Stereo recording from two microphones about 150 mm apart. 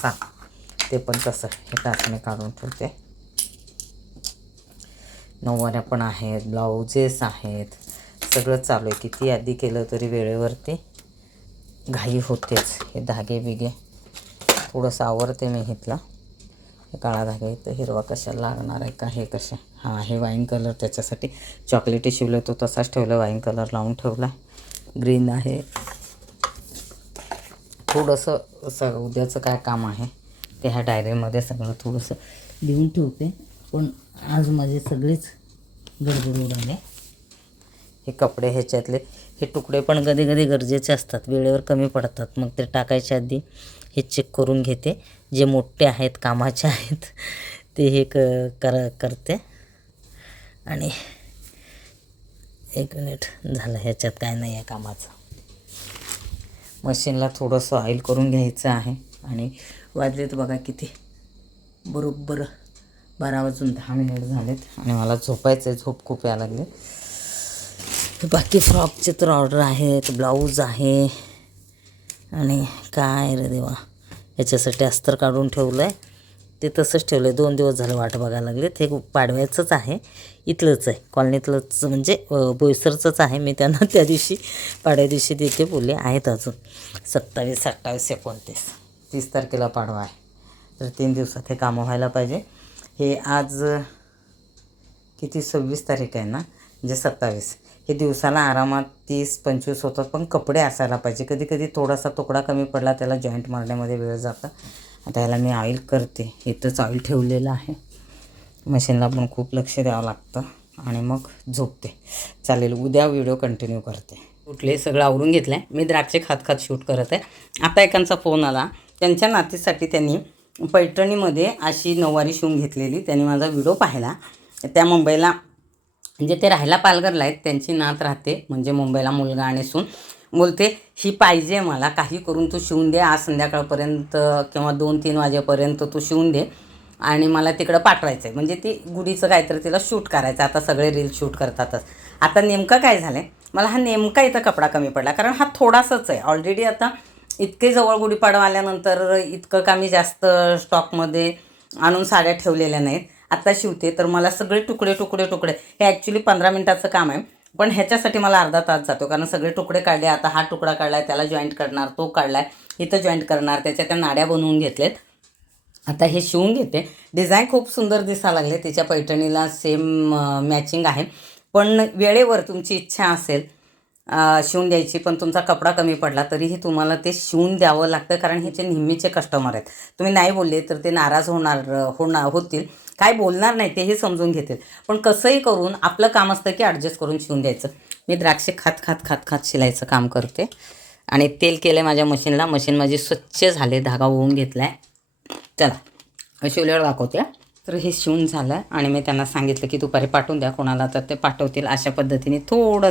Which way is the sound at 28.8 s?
40° right (ahead or behind).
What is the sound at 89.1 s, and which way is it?
Speech, 25° right (ahead or behind).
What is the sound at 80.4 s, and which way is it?
Speech, 10° left (ahead or behind).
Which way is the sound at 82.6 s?
10° left (ahead or behind).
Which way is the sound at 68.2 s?
25° right (ahead or behind).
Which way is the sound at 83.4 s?
25° right (ahead or behind).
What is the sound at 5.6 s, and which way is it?
Speech, 25° right (ahead or behind).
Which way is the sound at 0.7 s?
20° right (ahead or behind).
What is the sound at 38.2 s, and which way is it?
Speech, 25° right (ahead or behind).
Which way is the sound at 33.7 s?
90° left.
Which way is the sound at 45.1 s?
Centre (ahead or behind).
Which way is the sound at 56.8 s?
20° right (ahead or behind).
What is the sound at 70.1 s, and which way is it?
Speech, 15° right (ahead or behind).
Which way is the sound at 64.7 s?
40° right (ahead or behind).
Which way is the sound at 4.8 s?
25° right (ahead or behind).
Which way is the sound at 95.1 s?
15° right (ahead or behind).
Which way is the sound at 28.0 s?
20° right (ahead or behind).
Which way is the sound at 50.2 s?
5° left (ahead or behind).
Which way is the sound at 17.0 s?
20° right (ahead or behind).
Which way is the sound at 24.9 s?
5° right (ahead or behind).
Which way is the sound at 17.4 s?
35° right (ahead or behind).